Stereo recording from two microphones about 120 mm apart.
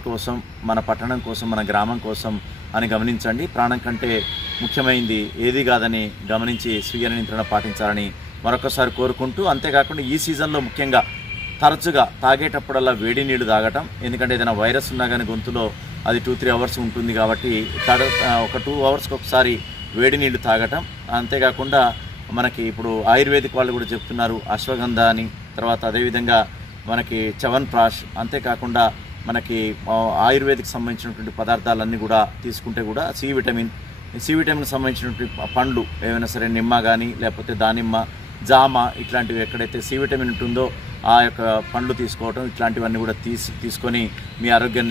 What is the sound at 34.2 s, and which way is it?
Speech, 25° right (ahead or behind).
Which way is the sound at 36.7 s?
15° right (ahead or behind).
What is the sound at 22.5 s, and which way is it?
Speech, 20° right (ahead or behind).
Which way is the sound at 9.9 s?
25° right (ahead or behind).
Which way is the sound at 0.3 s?
20° right (ahead or behind).